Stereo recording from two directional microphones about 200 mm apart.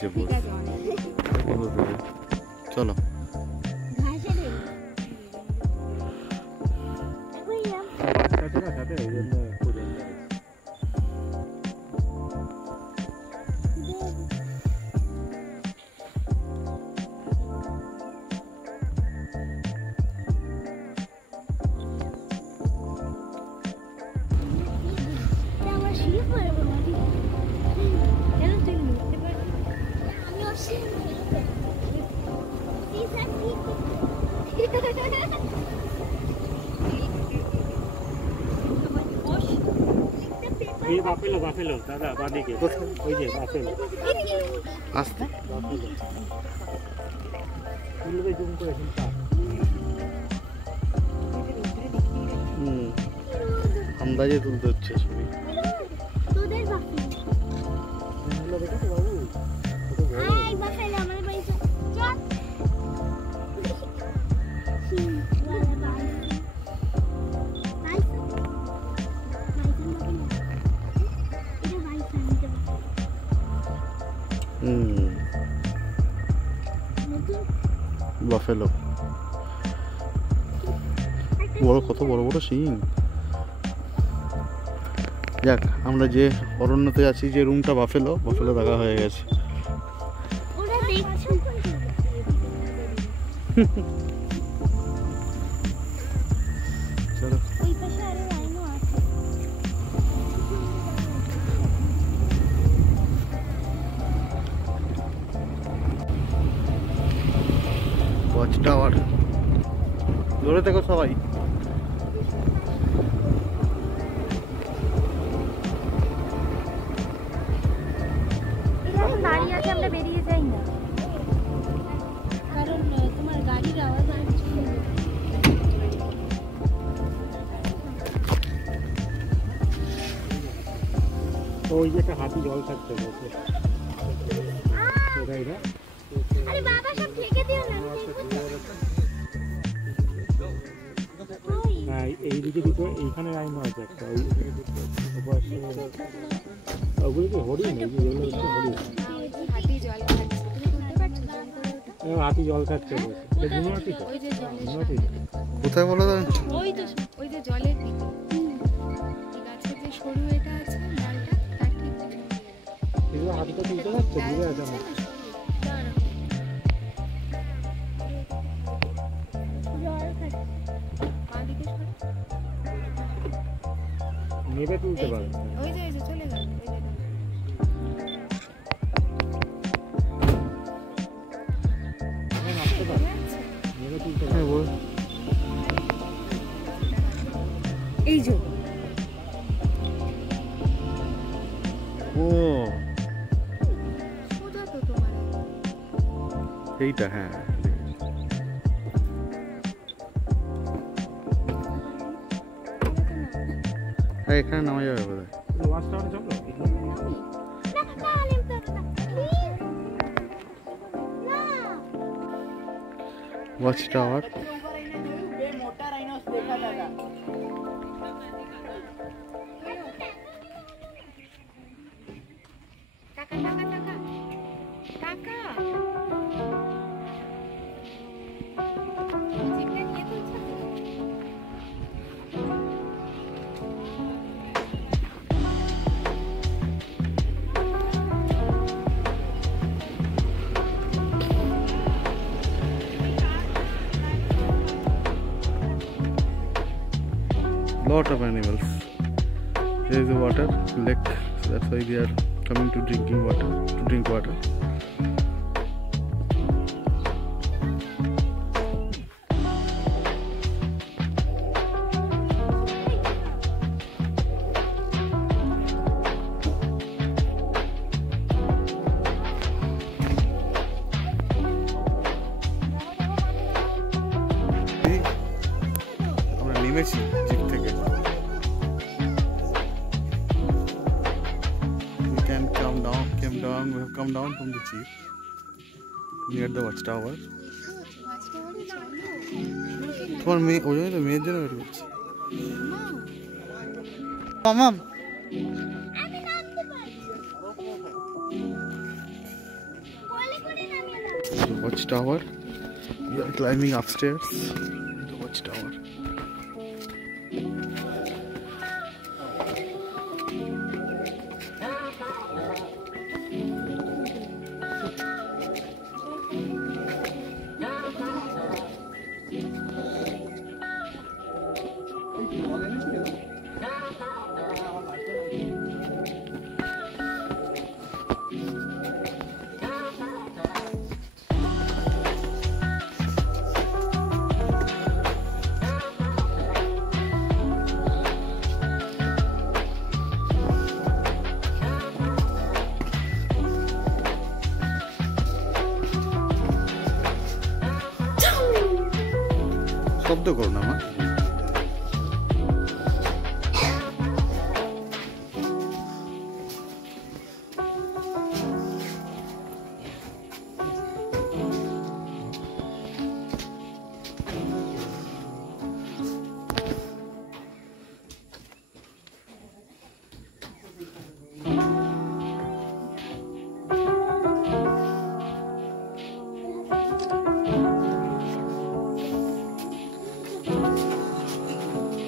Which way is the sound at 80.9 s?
Centre (ahead or behind).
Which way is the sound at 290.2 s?
5° right (ahead or behind).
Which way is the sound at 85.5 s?
5° left (ahead or behind).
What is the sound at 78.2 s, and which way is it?
Speech, 5° left (ahead or behind).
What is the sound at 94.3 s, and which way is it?
Music, 5° left (ahead or behind).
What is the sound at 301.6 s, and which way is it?
Speech, 10° left (ahead or behind).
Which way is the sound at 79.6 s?
5° left (ahead or behind).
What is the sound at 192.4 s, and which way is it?
Music, 5° left (ahead or behind).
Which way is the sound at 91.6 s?
5° left (ahead or behind).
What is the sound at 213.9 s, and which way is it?
Speech, 15° left (ahead or behind).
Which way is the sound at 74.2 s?
5° left (ahead or behind).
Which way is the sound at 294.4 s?
5° left (ahead or behind).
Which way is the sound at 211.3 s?
20° right (ahead or behind).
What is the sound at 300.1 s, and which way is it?
Children playing, 60° left (ahead or behind).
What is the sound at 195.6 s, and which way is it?
Music, centre (ahead or behind).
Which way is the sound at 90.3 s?
5° left (ahead or behind).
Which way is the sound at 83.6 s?
Centre (ahead or behind).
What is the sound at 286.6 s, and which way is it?
Speech, centre (ahead or behind).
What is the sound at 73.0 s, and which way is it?
Music, 5° left (ahead or behind).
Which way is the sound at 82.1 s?
Centre (ahead or behind).